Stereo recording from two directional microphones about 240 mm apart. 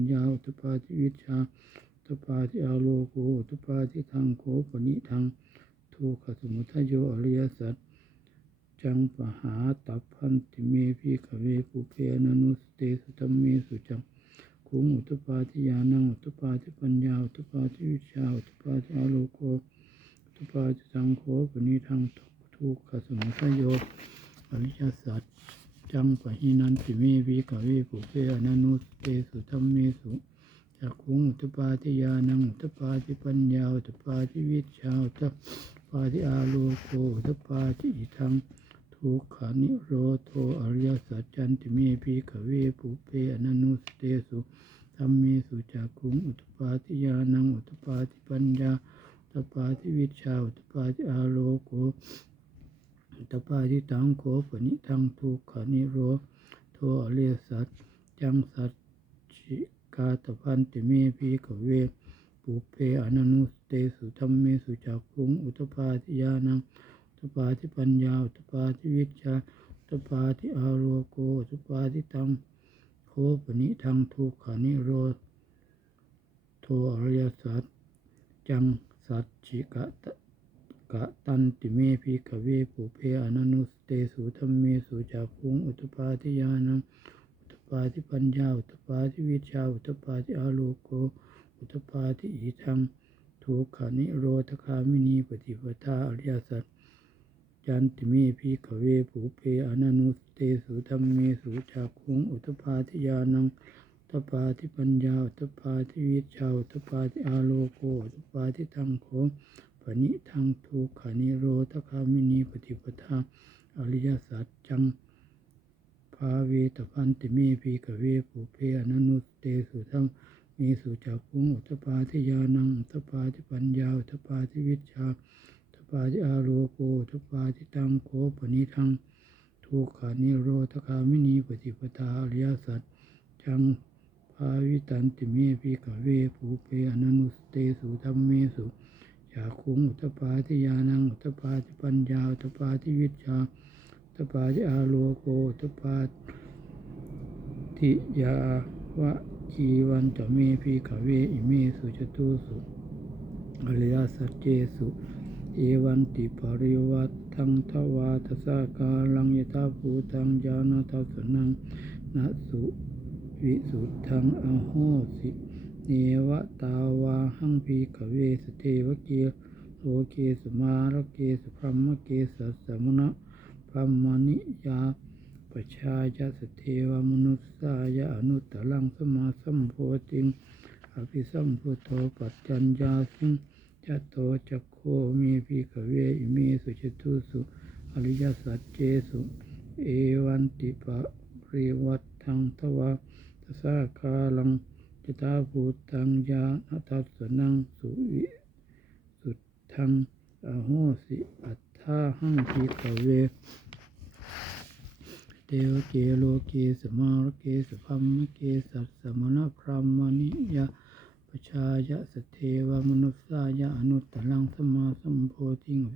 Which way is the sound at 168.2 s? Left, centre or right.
Centre.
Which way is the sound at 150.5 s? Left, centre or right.
Centre.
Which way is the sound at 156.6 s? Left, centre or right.
Centre.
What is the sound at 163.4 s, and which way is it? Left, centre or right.
Speech, centre.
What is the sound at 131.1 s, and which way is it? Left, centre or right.
Speech, centre.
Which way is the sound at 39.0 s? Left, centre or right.
Right.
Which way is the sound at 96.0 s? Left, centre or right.
Centre.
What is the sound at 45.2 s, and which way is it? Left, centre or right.
Speech, centre.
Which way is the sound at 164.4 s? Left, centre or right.
Right.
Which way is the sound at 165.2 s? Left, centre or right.
Centre.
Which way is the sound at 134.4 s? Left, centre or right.
Centre.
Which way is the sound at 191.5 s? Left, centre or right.
Centre.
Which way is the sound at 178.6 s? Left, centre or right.
Right.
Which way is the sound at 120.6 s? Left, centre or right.
Centre.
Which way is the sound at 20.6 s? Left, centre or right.
Right.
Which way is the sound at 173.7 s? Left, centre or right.
Right.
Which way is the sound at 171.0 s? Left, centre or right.
Centre.